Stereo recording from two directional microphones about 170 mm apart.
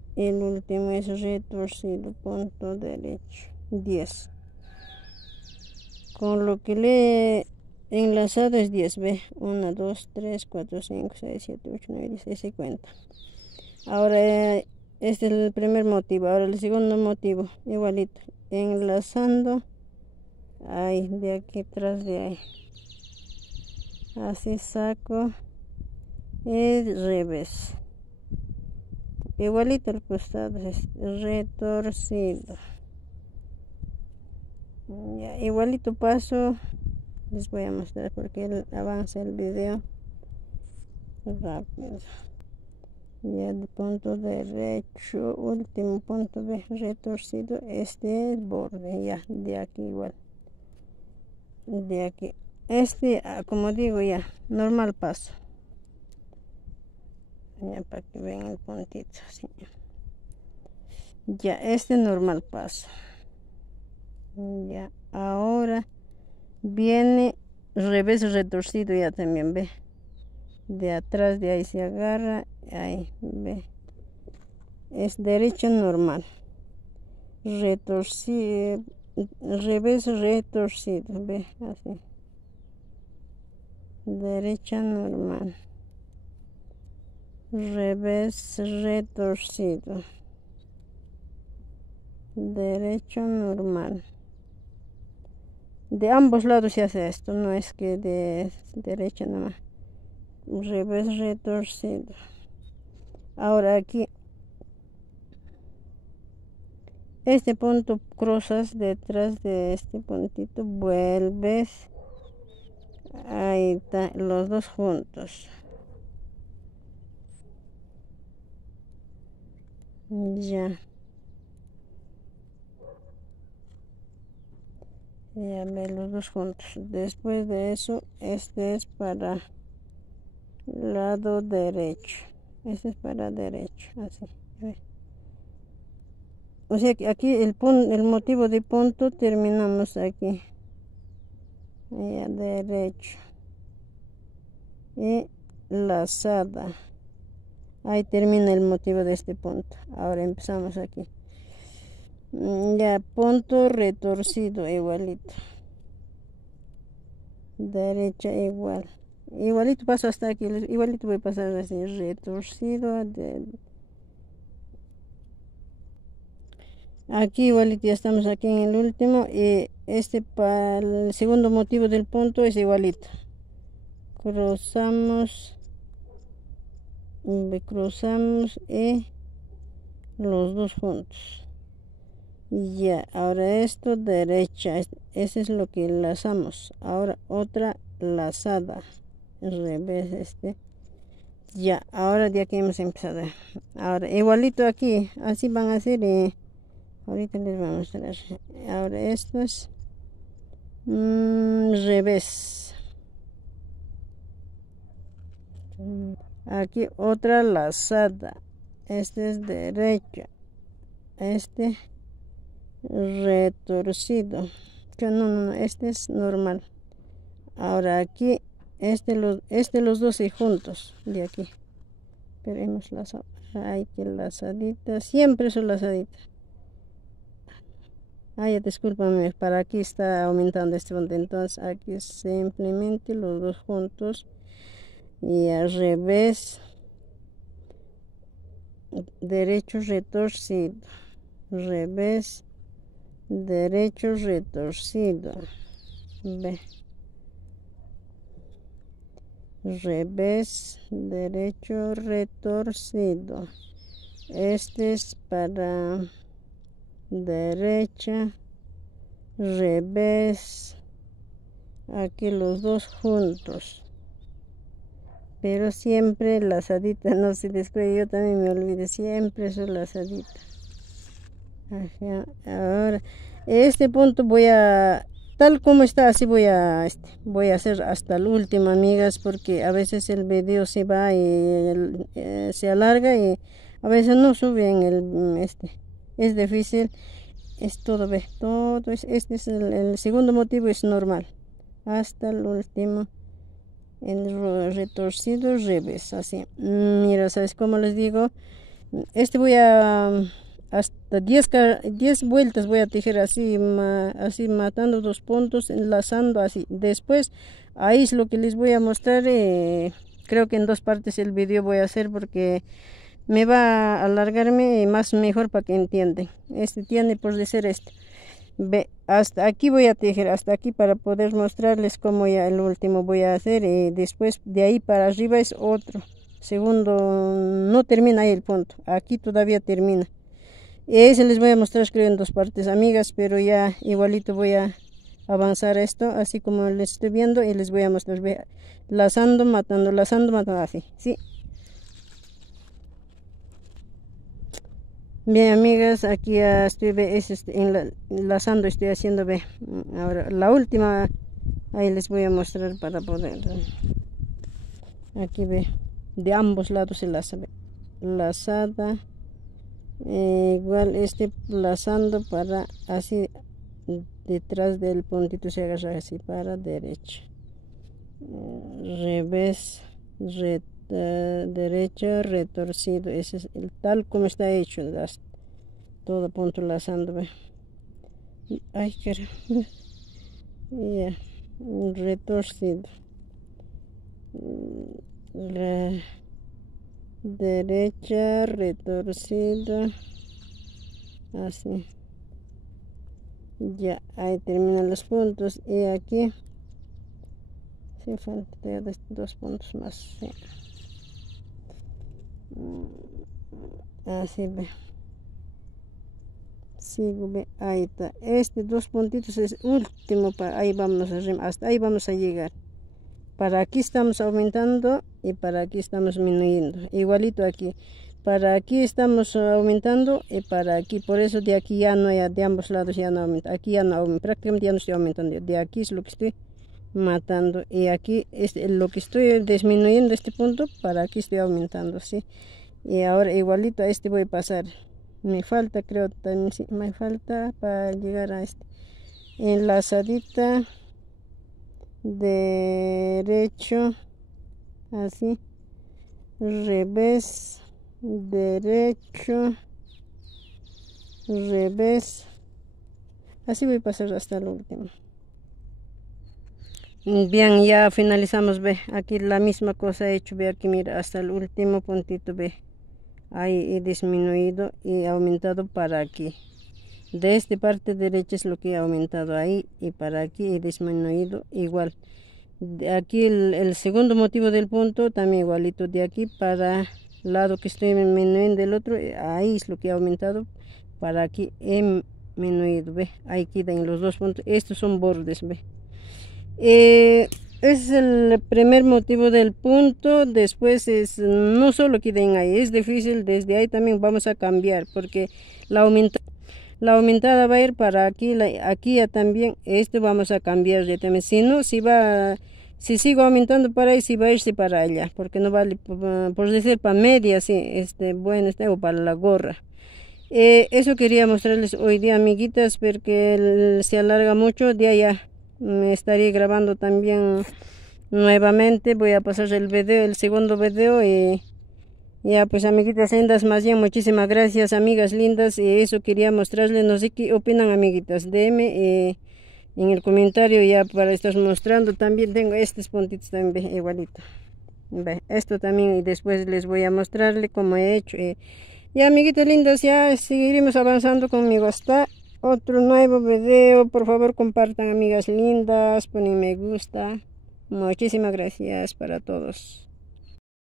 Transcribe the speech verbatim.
El último es retorcido, punto derecho, diez. Con lo que le he enlazado es diez, ve, uno, dos, tres, cuatro, cinco, seis, siete, ocho, nueve, diez y cuenta. Ahora, este es el primer motivo. Ahora el segundo motivo, igualito, enlazando ahí, de aquí atrás de ahí. Así saco el revés. Igualito al costado, es retorcido. Ya, igualito paso, les voy a mostrar porque avanza el video rápido. Ya el punto derecho, último punto de retorcido, este es borde, ya, de aquí igual. De aquí. Este, como digo, ya, normal paso. Ya, para que vean el puntito, así. Ya, este normal paso. Ya, ahora viene revés retorcido, ya también, ve. De atrás, de ahí se agarra, ahí, ve. Es derecho normal. Retorcido, revés retorcido, ve, así. Derecha normal. Revés retorcido. Derecho normal. De ambos lados se hace esto, no es que de derecha nada más. Revés retorcido. Ahora aquí, este punto cruzas detrás de este puntito, vuelves, ahí está, los dos juntos. Ya. Ya ve los dos juntos. Después de eso, este es para lado derecho. Este es para derecho, así. ¿Ve? O sea que aquí el punto, el motivo de punto terminamos aquí. Ya, derecho. Y lazada. Ahí termina el motivo de este punto. Ahora empezamos aquí. Ya, punto retorcido igualito. Derecha igual. Igualito paso hasta aquí. Igualito voy a pasar así. Retorcido. De... Aquí igualito ya estamos aquí en el último. Y este para el segundo motivo del punto es igualito. Cruzamos. Cruzamos y los dos juntos. Ya, ahora esto derecha, ese es lo que lazamos. Ahora otra lazada, al revés este. Ya, ahora de aquí hemos empezado. Ahora igualito aquí, así van a hacer y ahorita les voy a mostrar. Ahora esto es mmm, revés. Aquí otra lazada. Este es derecha. Este retorcido. No, no, no, este es normal. Ahora aquí, este los, este los dos y juntos de aquí. Pero hemos lazado. Hay que lazadita, siempre son lazaditas. Ay, discúlpame, para aquí está aumentando este punto. Entonces aquí simplemente los dos juntos. Y al revés, derecho retorcido, revés, derecho retorcido, ve, revés, derecho retorcido. Este es para derecha, revés, aquí los dos juntos. Pero siempre lazadita, no se descuide, yo también me olvidé, siempre son lazaditas. Ahora, este punto voy a, tal como está, así voy a, este, voy a hacer hasta el último, amigas, porque a veces el video se va y el, eh, se alarga y a veces no sube en el, este, es difícil, es todo, ve, todo, es, este es el, el segundo motivo, es normal. hasta el último, el retorcido revés, así. Mira, ¿sabes cómo les digo? Este voy a hasta diez vueltas voy a tejer así, así matando dos puntos, enlazando así. Después, ahí es lo que les voy a mostrar. Eh, creo que en dos partes el video voy a hacer porque me va a alargarme más mejor para que entiendan. Este tiene por decir esto. Ve, hasta aquí voy a tejer, hasta aquí para poder mostrarles cómo ya el último voy a hacer. Eh, después de ahí para arriba es otro. Segundo, no termina ahí el punto. Aquí todavía termina. Ese les voy a mostrar, creo, en dos partes, amigas, pero ya igualito voy a avanzar esto, así como les estoy viendo, y les voy a mostrar. Ve, lazando, matando, lazando, matando, así, ¿sí? Bien, amigas, aquí ya estoy ve, es, este, enlazando, estoy haciendo, ve, ahora la última, ahí les voy a mostrar para poder, aquí ve, de ambos lados se laza, ve, lazada, eh, igual este lazando para así, detrás del puntito se agarra así para derecha, revés, ret, uh, derecha, retorcido. Ese es el tal como está hecho, todo punto lazando, ve. Ay, qué yeah. Retorcido, Re, derecha, retorcido, así. Ya, ahí terminan los puntos. Y aquí sí, falta dos puntos más, sí. Así ve, sigo, ve, ahí está. Este dos puntitos es último, para ahí vamos a hasta ahí vamos a llegar. Para aquí estamos aumentando y para aquí estamos disminuyendo, igualito aquí. Para aquí estamos aumentando y para aquí, por eso de aquí ya no hay, de ambos lados ya no aumenta, aquí ya no aumenta, prácticamente ya no estoy aumentando, de aquí es lo que estoy matando y aquí es lo que estoy disminuyendo este punto, para aquí estoy aumentando, ¿sí? Y ahora igualito a este voy a pasar, me falta creo también, sí, me falta para llegar a este, enlazadita, derecho, así, revés, derecho, revés, así voy a pasar hasta el último. Bien, ya finalizamos, ve, aquí la misma cosa he hecho, ve aquí, mira, hasta el último puntito, ve, ahí he disminuido y aumentado para aquí. De esta parte derecha es lo que he aumentado ahí y para aquí he disminuido igual. De aquí el, el segundo motivo del punto también igualito, de aquí para lado que estoy disminuyendo del otro, ahí es lo que he aumentado, para aquí he disminuido, ve, ahí quedan los dos puntos, estos son bordes, ve. Eh, ese es el primer motivo del punto. Después es, no solo queden ahí, es difícil, desde ahí también vamos a cambiar, porque la aumentada, la aumentada va a ir para aquí, la, aquí ya también, esto vamos a cambiar ya también, si no, si va... Si sigo aumentando para ahí, si va a irse para allá, porque no vale, por decir, para media, sí, este, bueno, este, o para la gorra. Eh, eso quería mostrarles hoy día, amiguitas, porque el, se alarga mucho. De allá me estaré grabando también nuevamente. Voy a pasar el video, el segundo video. Y ya, pues, amiguitas lindas, más bien, muchísimas gracias, amigas lindas. Y eso quería mostrarles. No sé qué opinan, amiguitas. Déjenme. Eh, en el comentario ya para estar mostrando. También tengo estos puntitos también igualito, ve, esto también, y después les voy a mostrarle cómo he hecho. Eh, ya, amiguitas lindas, ya seguiremos avanzando conmigo hasta otro nuevo video. Por favor compartan, amigas lindas, ponen me gusta. Muchísimas gracias para todos.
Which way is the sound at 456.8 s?
25° right (ahead or behind).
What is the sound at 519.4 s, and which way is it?
Speech, 40° right (ahead or behind).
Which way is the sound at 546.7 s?
45° right (ahead or behind).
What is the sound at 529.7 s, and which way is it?
Speech, 30° right (ahead or behind).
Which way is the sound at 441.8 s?
20° right (ahead or behind).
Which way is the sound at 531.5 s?
70° right (ahead or behind).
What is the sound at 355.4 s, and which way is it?
Speech, 25° right (ahead or behind).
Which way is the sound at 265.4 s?
20° right (ahead or behind).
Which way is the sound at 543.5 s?
45° right (ahead or behind).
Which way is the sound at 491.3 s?
35° right (ahead or behind).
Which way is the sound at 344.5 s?
20° right (ahead or behind).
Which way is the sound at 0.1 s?
25° right (ahead or behind).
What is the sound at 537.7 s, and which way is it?
Speech, 25° right (ahead or behind).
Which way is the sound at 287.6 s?
25° right (ahead or behind).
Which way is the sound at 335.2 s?
20° right (ahead or behind).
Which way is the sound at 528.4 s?
40° right (ahead or behind).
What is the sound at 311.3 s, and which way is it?
Speech, 5° right (ahead or behind).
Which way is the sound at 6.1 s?
25° right (ahead or behind).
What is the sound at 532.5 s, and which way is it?
Speech, 35° right (ahead or behind).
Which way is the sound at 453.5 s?
25° right (ahead or behind).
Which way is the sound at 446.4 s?
20° right (ahead or behind).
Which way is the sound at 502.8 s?
30° right (ahead or behind).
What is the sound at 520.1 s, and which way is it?
Speech, 20° right (ahead or behind).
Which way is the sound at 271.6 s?
20° right (ahead or behind).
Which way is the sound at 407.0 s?
20° right (ahead or behind).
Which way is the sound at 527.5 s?
40° right (ahead or behind).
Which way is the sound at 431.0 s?
25° right (ahead or behind).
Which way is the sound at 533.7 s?
15° right (ahead or behind).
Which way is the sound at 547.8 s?
40° right (ahead or behind).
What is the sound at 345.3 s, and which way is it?
Speech, 20° right (ahead or behind).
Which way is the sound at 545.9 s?
30° right (ahead or behind).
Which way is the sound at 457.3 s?
20° right (ahead or behind).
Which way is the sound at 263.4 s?
15° right (ahead or behind).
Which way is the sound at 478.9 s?
20° right (ahead or behind).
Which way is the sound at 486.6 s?
25° right (ahead or behind).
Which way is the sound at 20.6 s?
15° right (ahead or behind).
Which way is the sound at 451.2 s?
25° right (ahead or behind).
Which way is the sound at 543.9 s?
25° right (ahead or behind).